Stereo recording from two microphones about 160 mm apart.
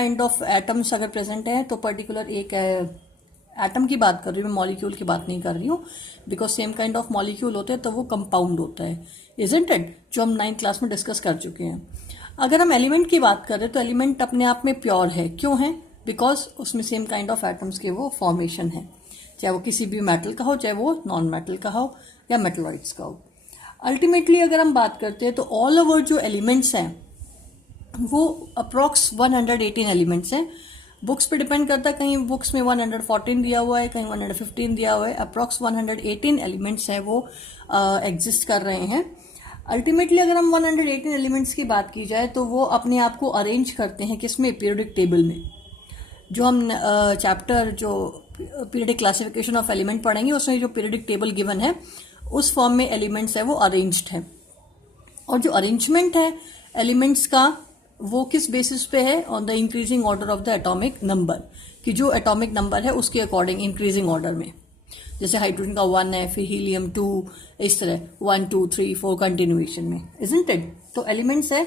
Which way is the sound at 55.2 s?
25° left (ahead or behind).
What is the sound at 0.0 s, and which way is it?
A woman's voice, 25° left (ahead or behind).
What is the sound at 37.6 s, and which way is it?
A woman's voice, 30° left (ahead or behind).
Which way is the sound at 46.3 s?
30° left (ahead or behind).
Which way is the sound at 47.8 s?
30° left (ahead or behind).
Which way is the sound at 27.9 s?
30° left (ahead or behind).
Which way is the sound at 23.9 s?
30° left (ahead or behind).